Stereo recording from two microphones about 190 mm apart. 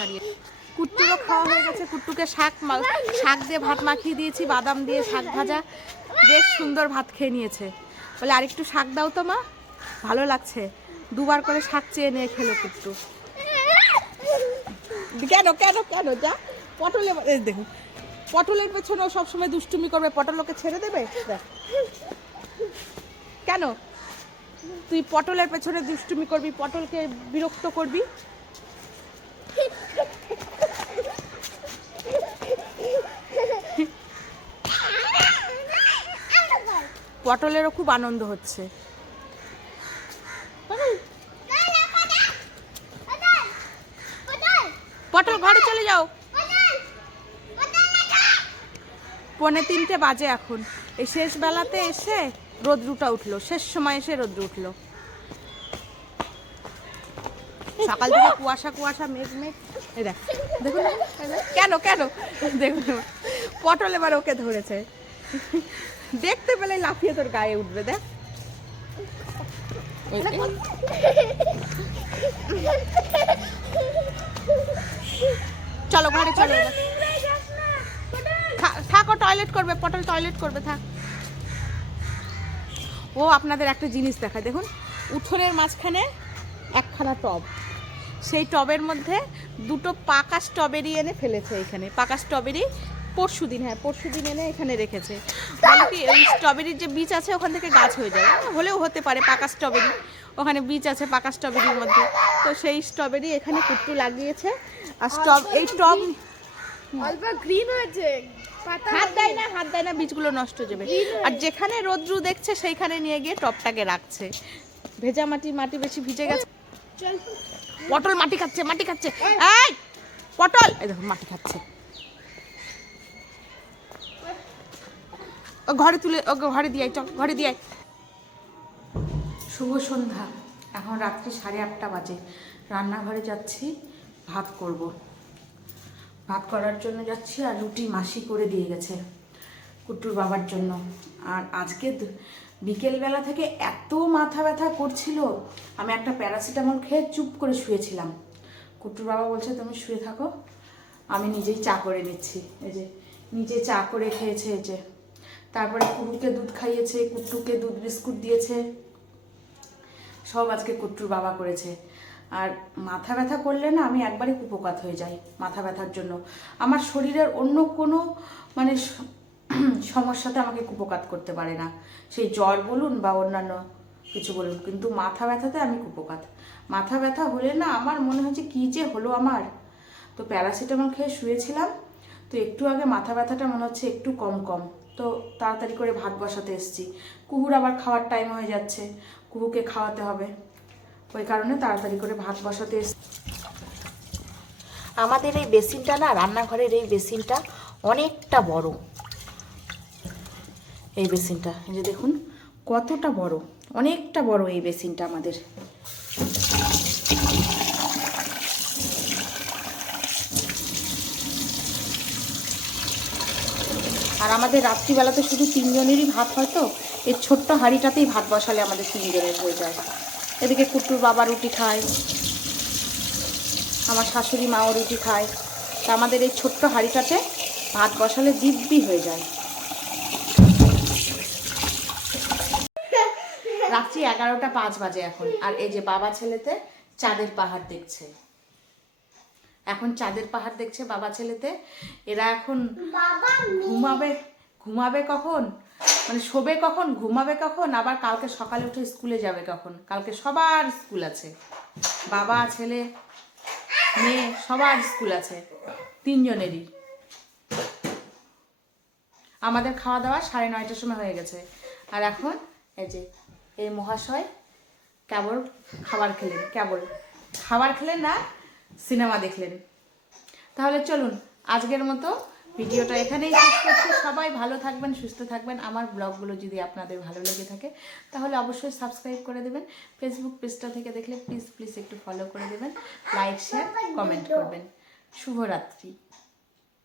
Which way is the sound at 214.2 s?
5° left (ahead or behind).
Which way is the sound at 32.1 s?
5° left (ahead or behind).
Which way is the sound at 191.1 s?
10° right (ahead or behind).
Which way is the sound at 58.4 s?
5° right (ahead or behind).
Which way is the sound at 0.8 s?
15° right (ahead or behind).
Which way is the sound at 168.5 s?
5° right (ahead or behind).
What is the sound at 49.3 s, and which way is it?
Speech, 10° right (ahead or behind).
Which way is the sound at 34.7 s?
55° left (ahead or behind).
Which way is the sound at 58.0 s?
30° right (ahead or behind).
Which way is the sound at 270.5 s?
5° right (ahead or behind).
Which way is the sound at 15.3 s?
35° right (ahead or behind).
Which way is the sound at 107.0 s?
15° left (ahead or behind).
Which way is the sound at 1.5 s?
20° left (ahead or behind).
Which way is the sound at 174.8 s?
10° right (ahead or behind).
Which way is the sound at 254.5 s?
5° right (ahead or behind).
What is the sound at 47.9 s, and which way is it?
Honk, 60° left (ahead or behind).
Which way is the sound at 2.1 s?
5° right (ahead or behind).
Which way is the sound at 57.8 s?
10° right (ahead or behind).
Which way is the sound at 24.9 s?
5° right (ahead or behind).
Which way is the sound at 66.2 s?
5° right (ahead or behind).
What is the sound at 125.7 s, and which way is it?
A woman's voice, 15° left (ahead or behind).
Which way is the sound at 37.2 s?
5° right (ahead or behind).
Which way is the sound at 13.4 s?
40° left (ahead or behind).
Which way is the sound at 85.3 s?
30° right (ahead or behind).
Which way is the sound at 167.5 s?
5° right (ahead or behind).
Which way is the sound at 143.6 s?
10° right (ahead or behind).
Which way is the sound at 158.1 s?
5° right (ahead or behind).